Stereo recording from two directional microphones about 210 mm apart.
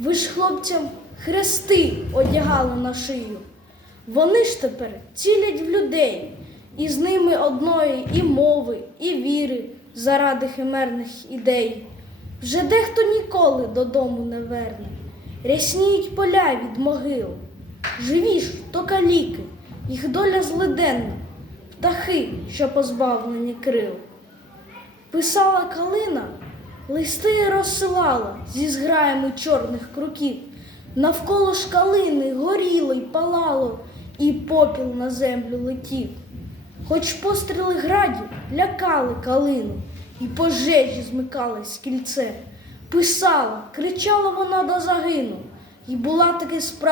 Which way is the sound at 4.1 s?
20° right (ahead or behind).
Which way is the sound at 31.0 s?
20° right (ahead or behind).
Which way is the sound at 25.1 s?
20° right (ahead or behind).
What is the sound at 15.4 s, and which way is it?
A woman's voice, 20° right (ahead or behind).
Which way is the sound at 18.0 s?
20° right (ahead or behind).